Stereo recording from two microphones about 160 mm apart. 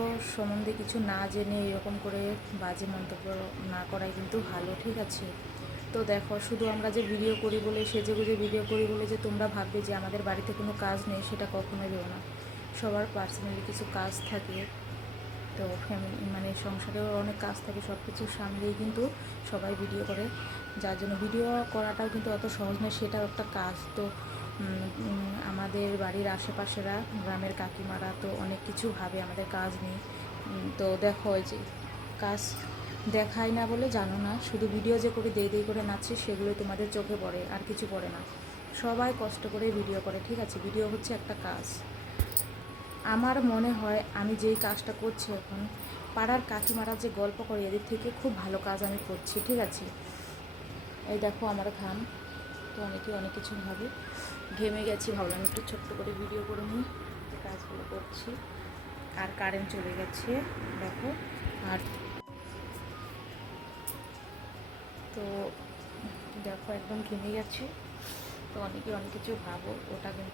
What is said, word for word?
সম্বন্ধে কিছু না জেনে এরকম করে বাজে মন্তব্য না করাই কিন্তু ভালো, ঠিক আছে? তো দেখো, শুধু আমরা যে ভিডিও করি বলে, সেজে গুজে ভিডিও করি বলে যে তোমরা ভাববে যে আমাদের বাড়িতে কোনো কাজ নেই, সেটা কখনোই ভেবো না। সবার পার্সোনালি কিছু কাজ থাকে, তো ফ্যামিলি মানে সংসারেও অনেক কাজ থাকে, সব কিছু সামলেই কিন্তু সবাই ভিডিও করে, যার জন্য ভিডিও করাটাও কিন্তু অত সহজ নয়, সেটাও একটা কাজ। তো আমাদের বাড়ির আশেপাশেরা, গ্রামের কাকিমারা তো অনেক কিছু ভাবে আমাদের কাজ নেই। তো দেখো, ওই যে কাজ দেখায় না বলে জানো না, শুধু ভিডিও যে করে দেই দেই করে নাচছে সেগুলো তোমাদের চোখে পড়ে, আর কিছু পড়ে না। সবাই কষ্ট করে ভিডিও করে, ঠিক আছে? ভিডিও হচ্ছে একটা কাজ। আমার মনে হয় আমি যেই কাজটা করছি এখন, পাড়ার কাকিমারা যে গল্প করে এদের থেকে খুব ভালো কাজ আমি করছি, ঠিক আছে? এই দেখো আমার ঘাম, তো অনেকে অনেক কিছু ভাবে, ঘেমে গেছি, ভাবলাম একটু ছোট্ট করে ভিডিও করে নিই, যে কাজগুলো করছি। আর কারেন্ট চলে গেছে দেখো। আর তো দেখো একদম ঘেমে গেছে, তো অনেকে অনেক কিছু ভাবো, ওটা কিন্তু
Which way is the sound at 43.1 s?
15° left (ahead or behind).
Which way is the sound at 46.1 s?
20° left (ahead or behind).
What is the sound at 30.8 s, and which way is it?
Speech, 20° left (ahead or behind).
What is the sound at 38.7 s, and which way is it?
Speech, 15° left (ahead or behind).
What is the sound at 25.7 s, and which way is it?
Speech, 20° left (ahead or behind).